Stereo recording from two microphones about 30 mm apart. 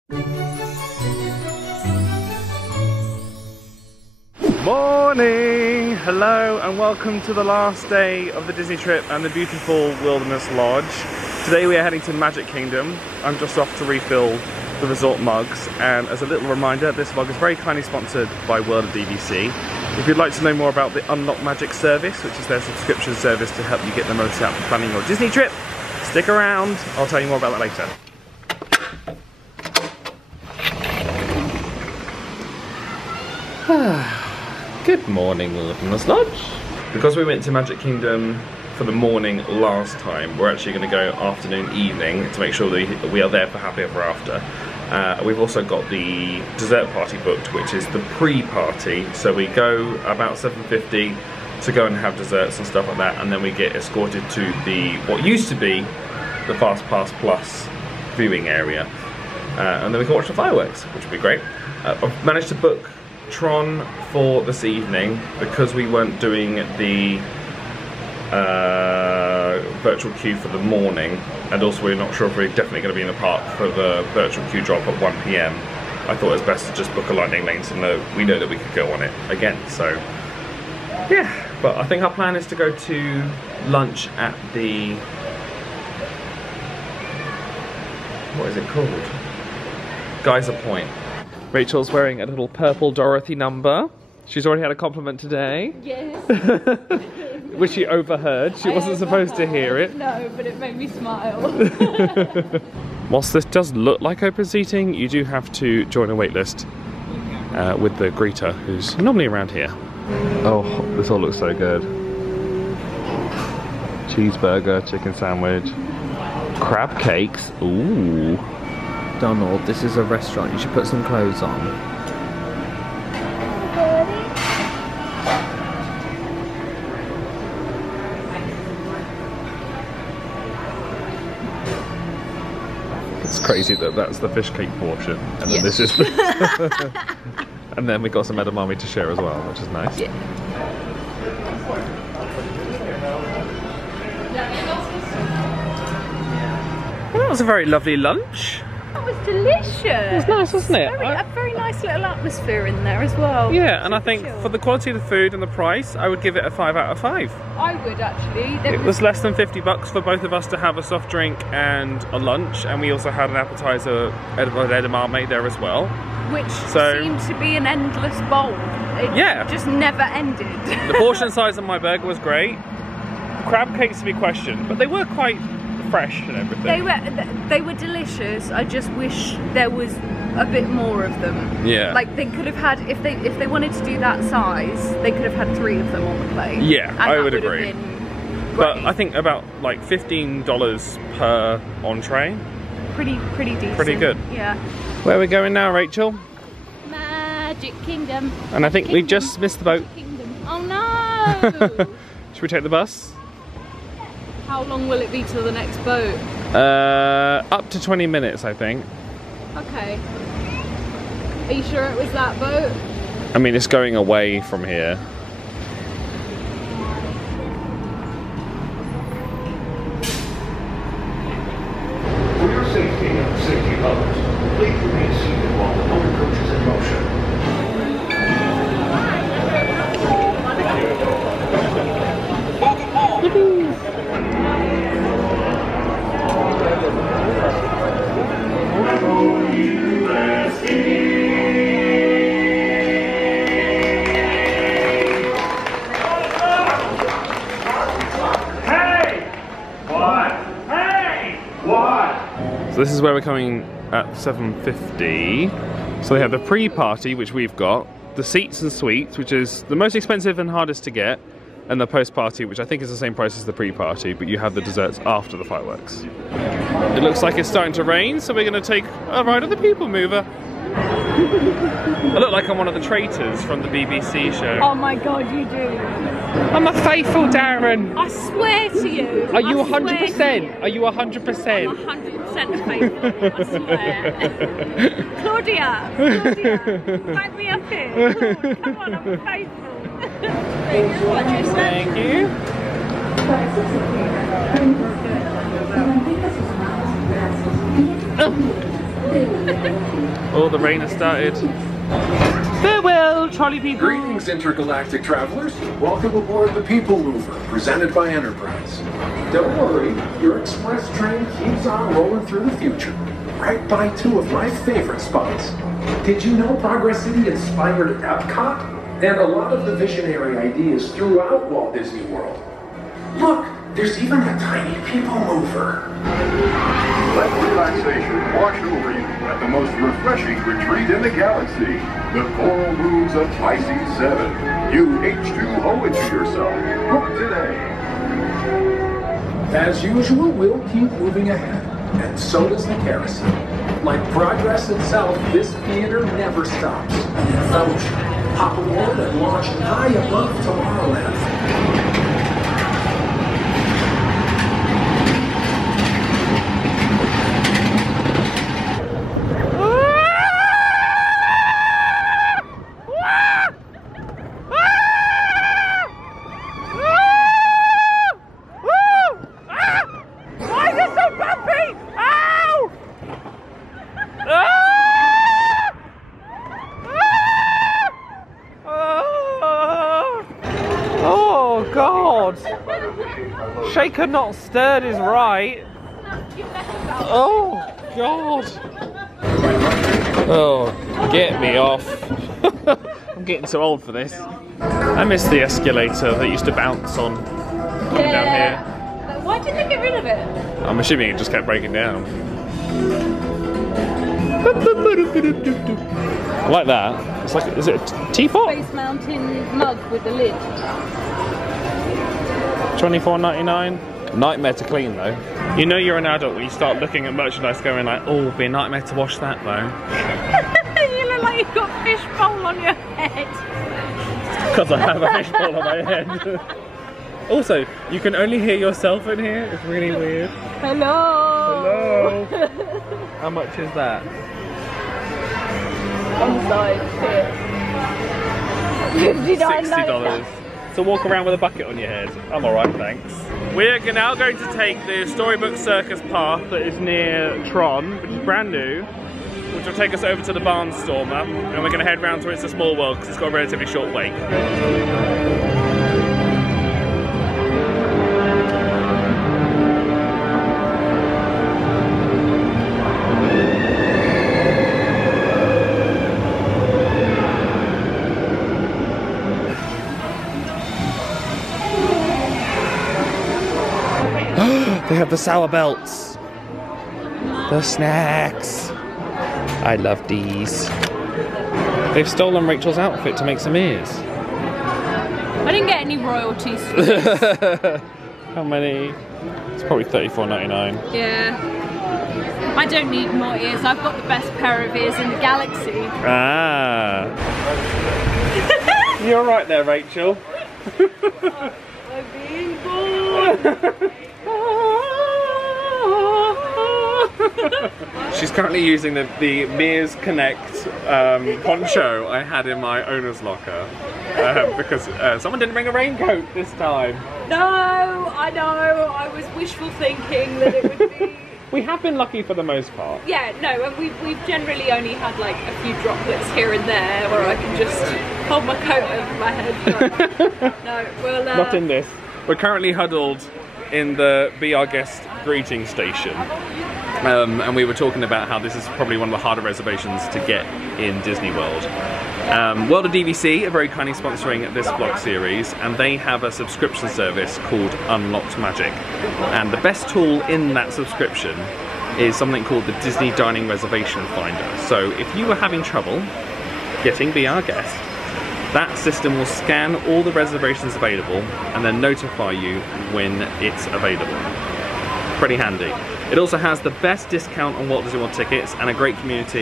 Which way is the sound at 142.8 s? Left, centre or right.
Centre.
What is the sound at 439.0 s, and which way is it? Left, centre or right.
Speech, right.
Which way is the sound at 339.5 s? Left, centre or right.
Centre.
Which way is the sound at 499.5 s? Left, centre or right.
Right.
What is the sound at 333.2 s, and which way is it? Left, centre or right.
Speech, centre.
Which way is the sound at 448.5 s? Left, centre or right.
Left.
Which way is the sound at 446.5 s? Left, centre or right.
Left.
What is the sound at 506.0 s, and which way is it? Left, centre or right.
Music, right.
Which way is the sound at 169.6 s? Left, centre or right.
Centre.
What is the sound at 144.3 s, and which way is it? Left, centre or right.
Music, centre.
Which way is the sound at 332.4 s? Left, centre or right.
Centre.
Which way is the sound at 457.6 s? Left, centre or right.
Centre.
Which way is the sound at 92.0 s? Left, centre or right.
Left.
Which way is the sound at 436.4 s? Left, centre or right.
Centre.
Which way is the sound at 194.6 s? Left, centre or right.
Left.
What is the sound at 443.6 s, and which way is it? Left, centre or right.
Speech, centre.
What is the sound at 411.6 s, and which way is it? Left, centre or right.
Music, centre.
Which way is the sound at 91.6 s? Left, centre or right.
Left.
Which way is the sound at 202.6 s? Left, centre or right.
Centre.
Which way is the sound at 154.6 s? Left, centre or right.
Centre.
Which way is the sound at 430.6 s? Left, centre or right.
Right.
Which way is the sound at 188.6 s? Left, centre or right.
Right.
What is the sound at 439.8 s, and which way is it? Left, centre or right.
A woman's voice, right.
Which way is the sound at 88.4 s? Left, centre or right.
Centre.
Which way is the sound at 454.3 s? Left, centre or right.
Centre.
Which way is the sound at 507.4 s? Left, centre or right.
Centre.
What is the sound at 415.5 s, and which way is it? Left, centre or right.
Speech, centre.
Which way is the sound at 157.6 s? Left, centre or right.
Left.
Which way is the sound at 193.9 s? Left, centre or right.
Centre.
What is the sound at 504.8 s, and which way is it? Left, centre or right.
Humming, right.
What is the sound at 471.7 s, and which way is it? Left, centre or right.
Music, centre.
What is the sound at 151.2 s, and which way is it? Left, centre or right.
A woman's voice, centre.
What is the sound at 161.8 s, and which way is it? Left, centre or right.
Speech, right.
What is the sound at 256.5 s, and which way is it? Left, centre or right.
Speech, left.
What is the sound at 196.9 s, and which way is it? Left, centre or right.
Sheep, right.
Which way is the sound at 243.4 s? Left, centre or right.
Centre.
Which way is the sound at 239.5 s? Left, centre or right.
Centre.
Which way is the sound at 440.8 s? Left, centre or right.
Centre.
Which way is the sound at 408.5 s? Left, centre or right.
Left.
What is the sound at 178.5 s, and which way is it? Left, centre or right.
Speech, centre.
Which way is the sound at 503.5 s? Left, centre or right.
Centre.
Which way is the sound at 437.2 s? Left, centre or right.
Centre.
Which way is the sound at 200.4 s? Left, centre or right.
Centre.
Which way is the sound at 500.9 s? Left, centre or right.
Right.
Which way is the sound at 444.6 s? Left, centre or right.
Centre.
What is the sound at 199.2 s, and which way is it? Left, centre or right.
Speech, centre.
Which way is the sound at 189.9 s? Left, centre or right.
Right.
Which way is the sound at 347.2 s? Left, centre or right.
Left.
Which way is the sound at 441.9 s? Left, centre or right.
Centre.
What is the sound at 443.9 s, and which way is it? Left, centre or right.
Speech, right.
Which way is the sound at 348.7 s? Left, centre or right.
Left.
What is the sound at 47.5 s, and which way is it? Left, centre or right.
Speech, centre.